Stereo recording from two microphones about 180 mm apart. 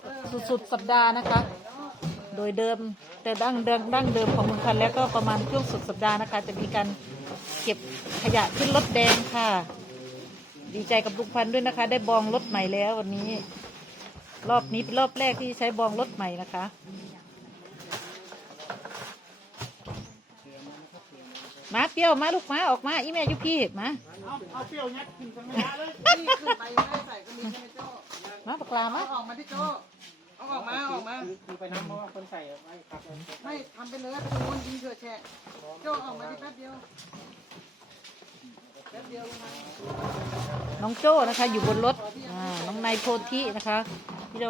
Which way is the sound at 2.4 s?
10° left (ahead or behind).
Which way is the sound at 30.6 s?
5° right (ahead or behind).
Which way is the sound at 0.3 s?
25° left (ahead or behind).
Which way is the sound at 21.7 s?
5° left (ahead or behind).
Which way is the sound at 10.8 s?
10° left (ahead or behind).